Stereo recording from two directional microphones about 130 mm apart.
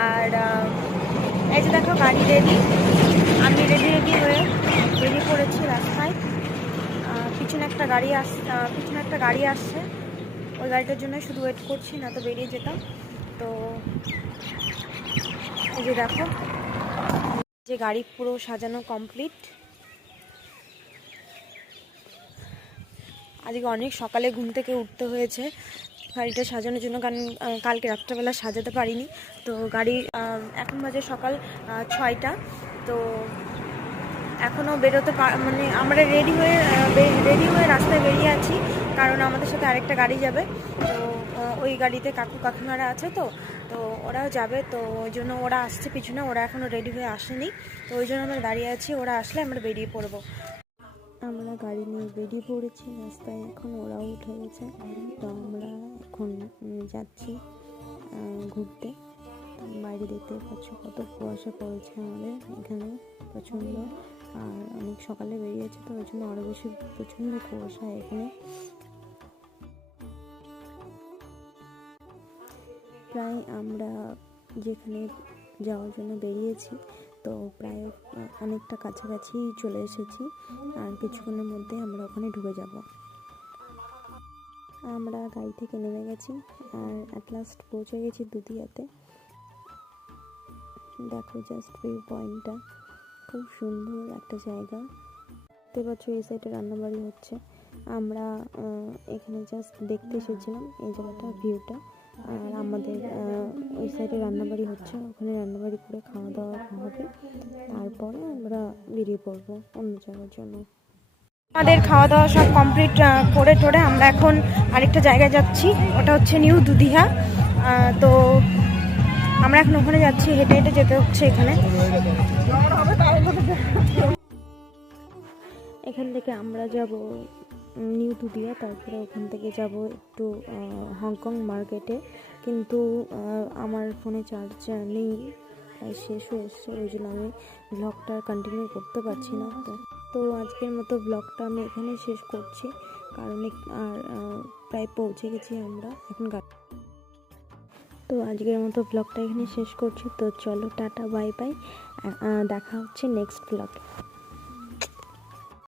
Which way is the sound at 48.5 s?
15° right (ahead or behind).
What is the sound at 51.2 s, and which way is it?
Speech, 5° left (ahead or behind).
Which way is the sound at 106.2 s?
Centre (ahead or behind).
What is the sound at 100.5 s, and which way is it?
Speech, centre (ahead or behind).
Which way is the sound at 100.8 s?
25° left (ahead or behind).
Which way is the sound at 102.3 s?
25° left (ahead or behind).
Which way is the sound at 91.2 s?
Centre (ahead or behind).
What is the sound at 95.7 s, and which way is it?
A woman's voice, 25° left (ahead or behind).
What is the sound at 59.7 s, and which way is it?
Speech, centre (ahead or behind).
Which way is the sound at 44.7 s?
20° right (ahead or behind).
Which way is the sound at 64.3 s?
Centre (ahead or behind).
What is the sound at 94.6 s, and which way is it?
Speech, 5° left (ahead or behind).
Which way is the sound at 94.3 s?
15° left (ahead or behind).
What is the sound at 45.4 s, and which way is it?
A woman's voice, 10° right (ahead or behind).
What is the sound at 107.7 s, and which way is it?
A woman's voice, 25° left (ahead or behind).